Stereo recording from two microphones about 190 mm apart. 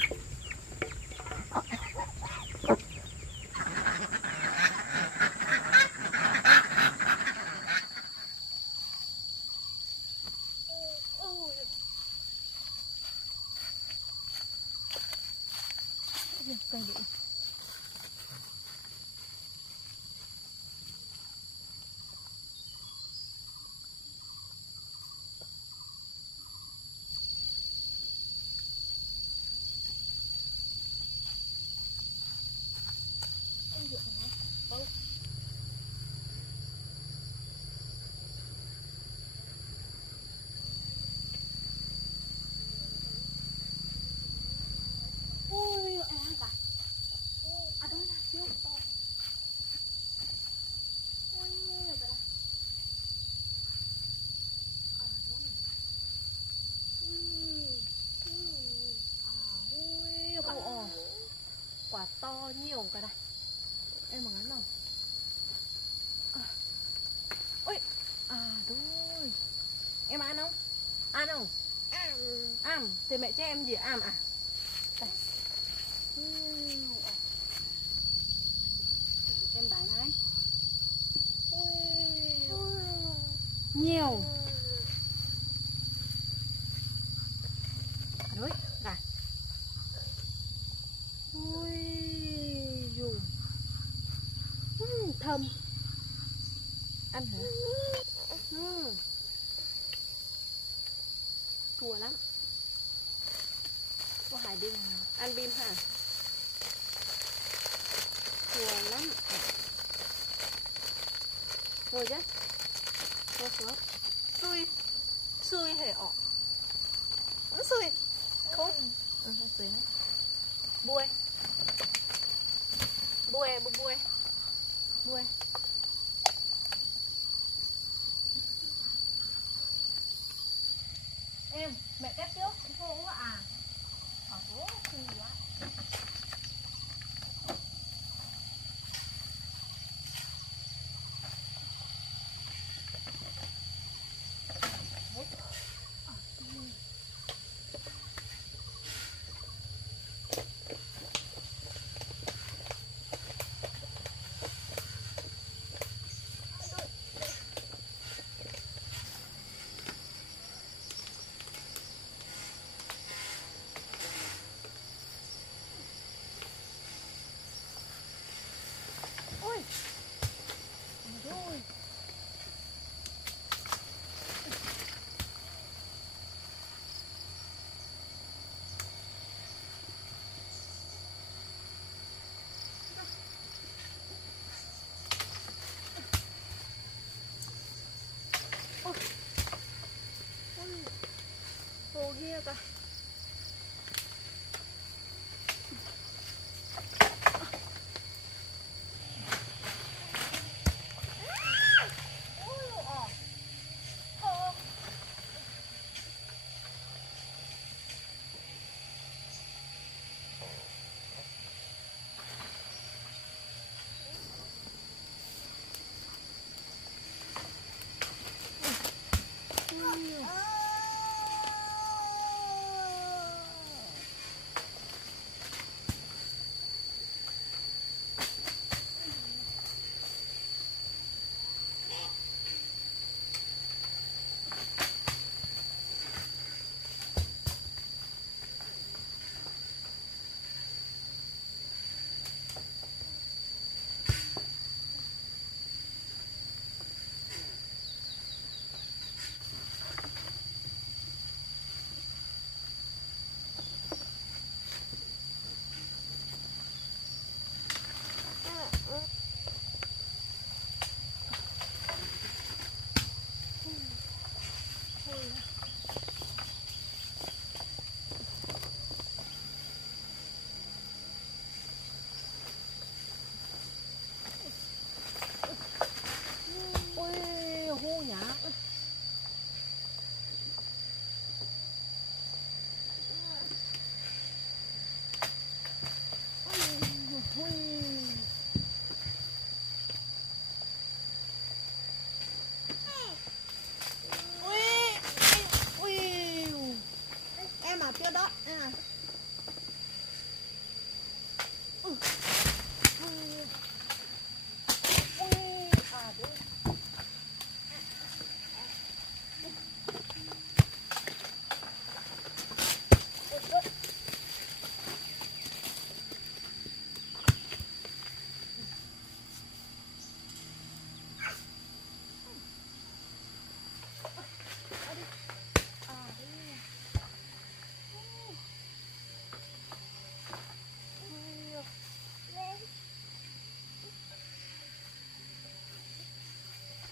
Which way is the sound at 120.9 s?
5° left (ahead or behind).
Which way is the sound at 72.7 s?
Centre (ahead or behind).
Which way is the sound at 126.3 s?
Centre (ahead or behind).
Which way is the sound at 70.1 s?
Centre (ahead or behind).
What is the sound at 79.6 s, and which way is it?
Hiss, 25° left (ahead or behind).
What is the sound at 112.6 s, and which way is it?
Bicycle bell, centre (ahead or behind).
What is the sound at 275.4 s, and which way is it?
Cricket, centre (ahead or behind).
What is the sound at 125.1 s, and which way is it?
Cricket, centre (ahead or behind).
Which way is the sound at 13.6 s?
5° left (ahead or behind).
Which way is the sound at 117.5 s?
Centre (ahead or behind).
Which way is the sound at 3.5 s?
50° right (ahead or behind).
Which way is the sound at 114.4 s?
Centre (ahead or behind).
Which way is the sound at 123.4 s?
10° right (ahead or behind).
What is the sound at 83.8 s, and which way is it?
Wild animals, 5° right (ahead or behind).